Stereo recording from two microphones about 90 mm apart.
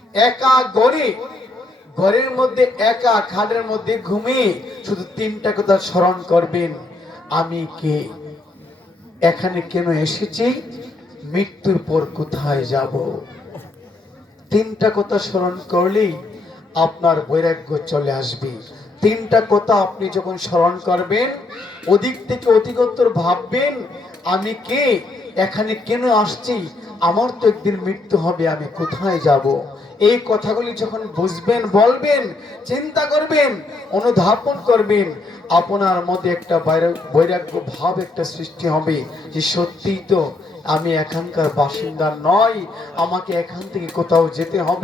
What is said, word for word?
একা গড়ে, ঘরের মধ্যে একা খাটের মধ্যে ঘুমিয়ে শুধু তিনটা কথা স্মরণ করবেন, আমি কে, এখানে কেন এসেছি, মৃত্যুর পর কোথায় যাব। তিনটা কথা স্মরণ করলেই আপনার বৈরাগ্য চলে আসবে। তিনটা কথা আপনি যখন স্মরণ করবেন, ওদিক থেকে অধিকতর ভাববেন, আমি কে, এখানে কেন আসছি, আমার তো একদিন মৃত্যু হবে, আমি কোথায় যাব। এই কথাগুলি যখন বুঝবেন, বলবেন, চিন্তা করবেন, অনুধাবন করবেন, আপনার মধ্যে একটা বৈরাগ্য ভাব একটা সৃষ্টি হবে যে সত্যিই তো আমি এখানকার বাসিন্দা নয়, আমাকে এখান থেকে কোথাও যেতে হবে।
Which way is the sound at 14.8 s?
Centre (ahead or behind).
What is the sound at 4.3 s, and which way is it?
A man's voice, centre (ahead or behind).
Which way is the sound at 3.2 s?
55° left (ahead or behind).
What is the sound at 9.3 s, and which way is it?
Speech, 50° left (ahead or behind).